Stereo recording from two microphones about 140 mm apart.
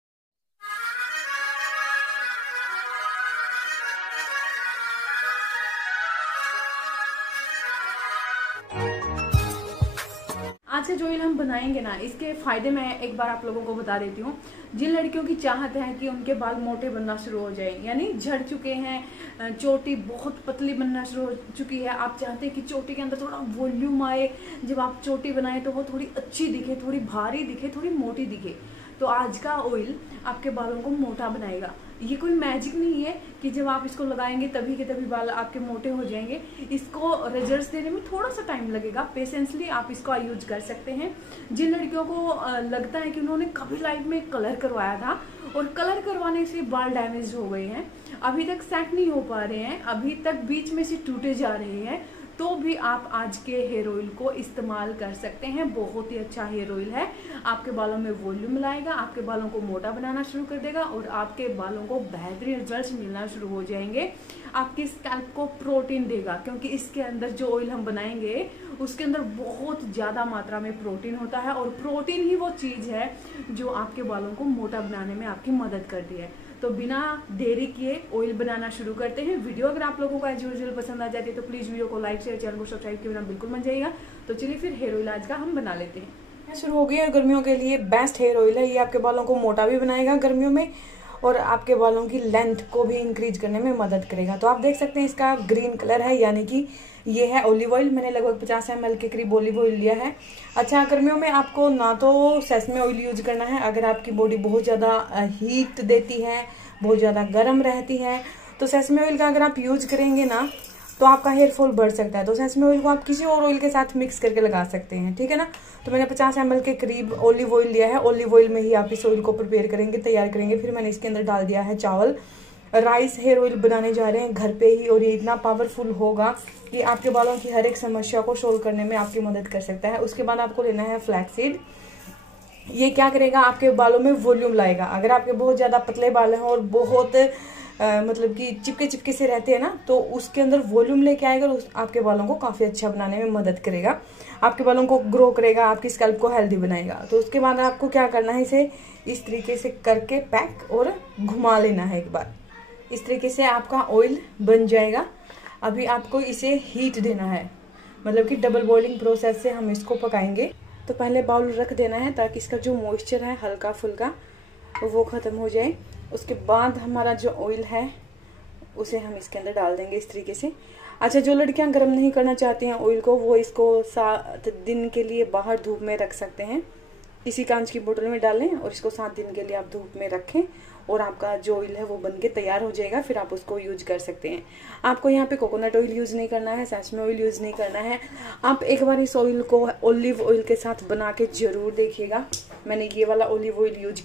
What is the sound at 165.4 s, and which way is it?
A woman's voice, 25° right (ahead or behind).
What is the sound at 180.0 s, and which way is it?
A woman's voice, 20° right (ahead or behind).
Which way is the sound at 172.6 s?
20° right (ahead or behind).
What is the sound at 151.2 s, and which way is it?
A woman's voice, 15° right (ahead or behind).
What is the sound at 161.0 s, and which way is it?
A woman's voice, 30° right (ahead or behind).